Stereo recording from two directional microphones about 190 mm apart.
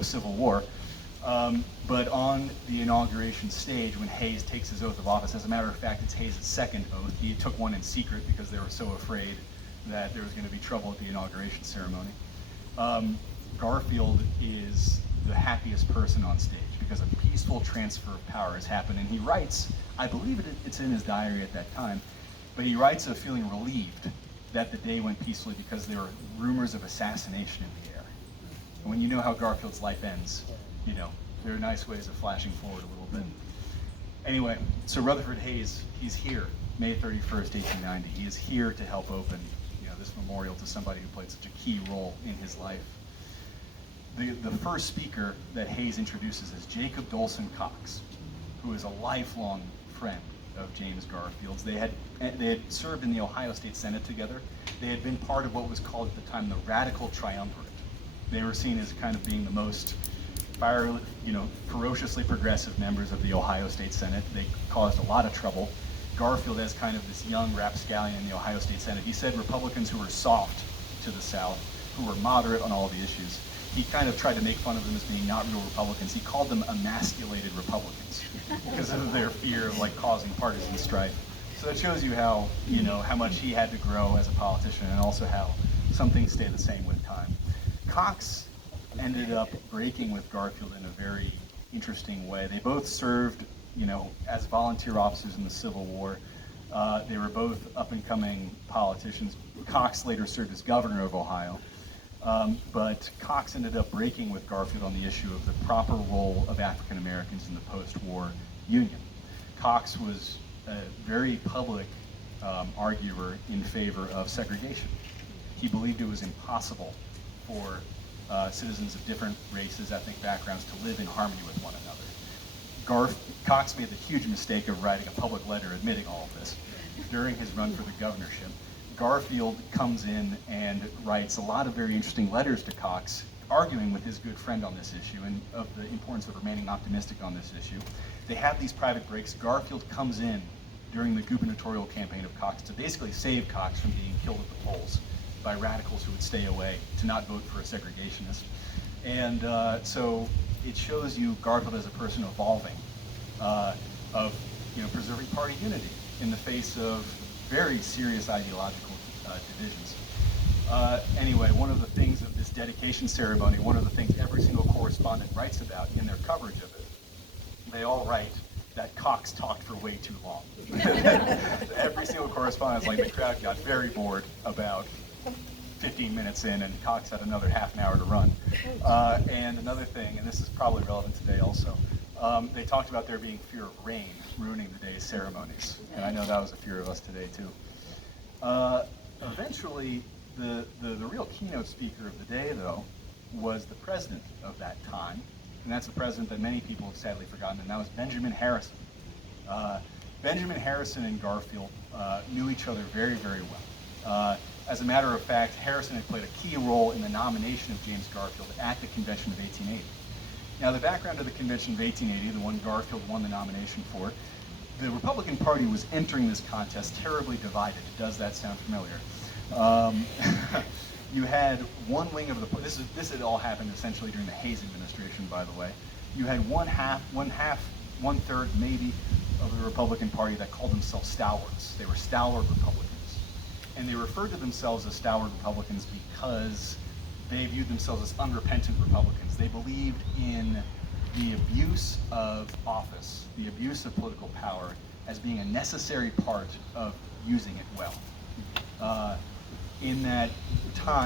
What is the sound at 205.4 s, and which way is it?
Speech, 20° left (ahead or behind).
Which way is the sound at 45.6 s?
20° left (ahead or behind).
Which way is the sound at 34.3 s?
20° left (ahead or behind).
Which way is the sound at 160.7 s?
15° left (ahead or behind).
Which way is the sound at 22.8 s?
20° left (ahead or behind).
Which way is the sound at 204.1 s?
20° left (ahead or behind).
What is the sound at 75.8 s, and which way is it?
Speech, 20° left (ahead or behind).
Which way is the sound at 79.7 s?
15° left (ahead or behind).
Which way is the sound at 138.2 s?
20° left (ahead or behind).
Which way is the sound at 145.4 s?
20° left (ahead or behind).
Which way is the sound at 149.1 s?
20° left (ahead or behind).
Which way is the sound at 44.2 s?
15° left (ahead or behind).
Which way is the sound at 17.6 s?
20° left (ahead or behind).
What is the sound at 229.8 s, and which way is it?
Speech, 20° left (ahead or behind).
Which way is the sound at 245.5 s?
20° left (ahead or behind).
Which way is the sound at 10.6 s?
20° left (ahead or behind).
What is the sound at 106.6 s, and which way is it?
Speech, 20° left (ahead or behind).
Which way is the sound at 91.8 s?
20° left (ahead or behind).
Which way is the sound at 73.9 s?
20° left (ahead or behind).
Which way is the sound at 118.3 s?
20° left (ahead or behind).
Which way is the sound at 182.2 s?
20° left (ahead or behind).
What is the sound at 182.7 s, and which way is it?
Speech, 20° left (ahead or behind).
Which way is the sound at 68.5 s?
20° left (ahead or behind).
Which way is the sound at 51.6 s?
20° left (ahead or behind).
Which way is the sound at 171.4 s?
20° left (ahead or behind).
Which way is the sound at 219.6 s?
15° left (ahead or behind).